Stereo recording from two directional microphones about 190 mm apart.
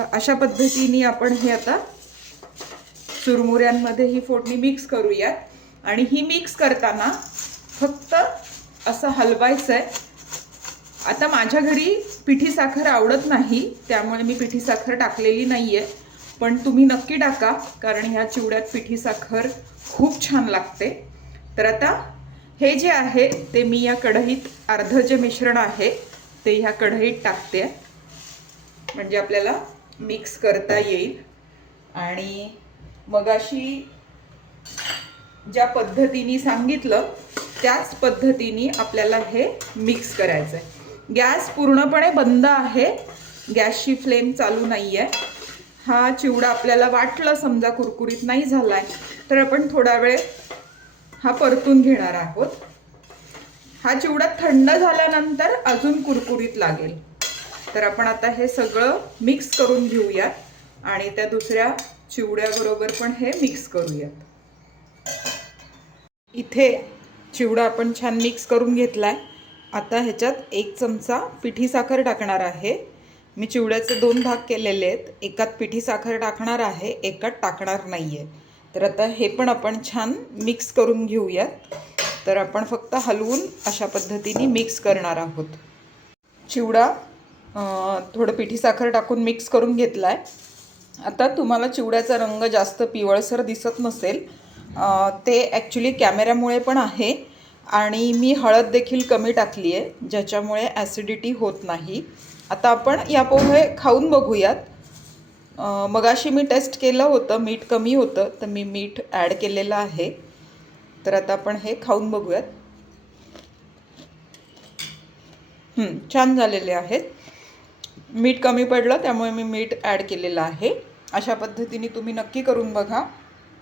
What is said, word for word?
अशा पद्धतीने आपण हे आता चुरमुऱ्यांमध्ये ही फोडणी मिक्स करूयात आणि ही मिक्स करताना फक्त असं हलवायचं आहे. आता माझ्या घरी पिठी साखर आवडत नाही त्यामुळे मी पिठी साखर टाकलेली नाहीये, पण तुम्ही नक्की टाका कारण ह्या चिवड्यात पिठी साखर खूप छान लागते. तर आता हे जे आहे ते मी या कढईत अर्ध जे मिश्रण आहे ते ह्या कढईत टाकते म्हणजे आपल्याला मिक्स करता येईल. आणि मगाशी ज्या पद्धतीने सांगितलं त्याच पद्धतीने आपल्याला हे मिक्स करायचं आहे. गॅस पूर्णपणे बंद आहे, गॅसची फ्लेम चालू नाही आहे. हा चिवडा आपल्याला वाटलं समजा कुरकुरीत नाही झाला आहे तर आपण थोडा वेळ हा परतून घेणार आहोत. हा चिवडा थंड झाल्यानंतर अजून कुरकुरीत लागेल. तर आपण आता हे सगळं मिक्स करून घेऊयात आणि त्या दुसऱ्या चिवड्याबरोबर पण हे मिक्स करूयात. इथे चिवडा आपण छान मिक्स करून घेतलाय. आता ह्याच्यात एक चमचा पिठी साखर टाकणार आहे. मी चिवड्याचे दोन भाग केलेले आहेत, एकात पिठी साखर टाकणार आहे, एकात टाकणार नाही आहे. तर आता हे पण आपण छान मिक्स करून घेऊयात. तर आपण फक्त हलवून अशा पद्धतीने मिक्स करणार आहोत. चिवडा थोडं पिठी साखर टाकून मिक्स करून घेतला आहे. आता तुम्हाला चिवड्याचा रंग जास्त पिवळसर दिसत नसेल, ते ॲक्च्युली कॅमेऱ्यामुळे पण आहे आणि मी हळद देखील कमी टाकली आहे ज्याच्यामुळे ॲसिडिटी होत नाही. आता आपण या पोहे खाऊन बघूयात. मगाशी मी टेस्ट केलं होतं, मीठ कमी होतं तर मी मीठ ॲड केलेलं आहे. तर आता आपण हे खाऊन बघूयात. छान झालेले आहेत. मीठ कमी पडलं त्यामुळे मी मीठ ॲड केलेलं आहे. अशा पद्धतीने तुम्ही नक्की करून बघा.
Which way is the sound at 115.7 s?
Centre (ahead or behind).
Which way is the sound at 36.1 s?
50° right (ahead or behind).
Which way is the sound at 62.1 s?
55° right (ahead or behind).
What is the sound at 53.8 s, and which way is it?
A woman's voice, 55° right (ahead or behind).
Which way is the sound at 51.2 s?
55° right (ahead or behind).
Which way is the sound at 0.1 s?
65° right (ahead or behind).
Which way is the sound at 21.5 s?
60° right (ahead or behind).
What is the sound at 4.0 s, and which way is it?
A woman's voice, 65° right (ahead or behind).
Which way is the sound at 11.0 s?
55° right (ahead or behind).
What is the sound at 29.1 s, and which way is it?
A woman's voice, 55° right (ahead or behind).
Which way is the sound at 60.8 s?
55° right (ahead or behind).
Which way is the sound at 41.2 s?
55° right (ahead or behind).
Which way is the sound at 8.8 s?
60° right (ahead or behind).